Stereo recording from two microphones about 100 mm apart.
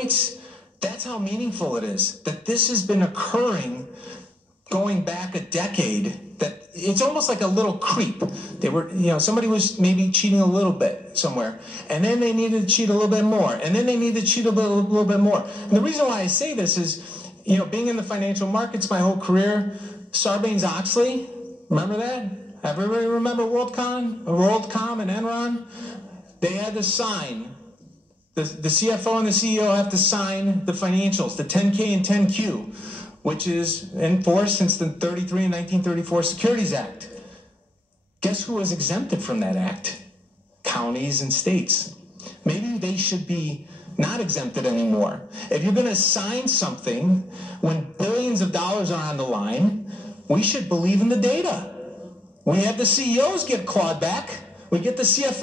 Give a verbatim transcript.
That's how meaningful it is, that this has been occurring going back a decade, that it's almost like a little creep. They were, you know, somebody was maybe cheating a little bit somewhere, and then they needed to cheat a little bit more, and then they needed to cheat a little, a little bit more. And the reason why I say this is, you know, being in the financial markets my whole career, Sarbanes-Oxley, remember that? Everybody remember WorldCom, WorldCom and Enron? They had to sign, the, the C F O and the C E O have to sign the financials, the ten K and ten Q, which is enforced since the thirty-three and nineteen thirty-four Securities Act. Guess who was exempted from that act? Counties and states. Maybe they should be not exempted anymore. If you're going to sign something when billions of dollars are on the line, we should believe in the data. We have the C E Os get clawed back. We get the C F O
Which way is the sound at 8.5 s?
10° left (ahead or behind).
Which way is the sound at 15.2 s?
15° left (ahead or behind).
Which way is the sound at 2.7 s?
15° left (ahead or behind).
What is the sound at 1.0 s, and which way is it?
A man's voice, 15° left (ahead or behind).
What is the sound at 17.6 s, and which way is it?
A man's voice, 15° left (ahead or behind).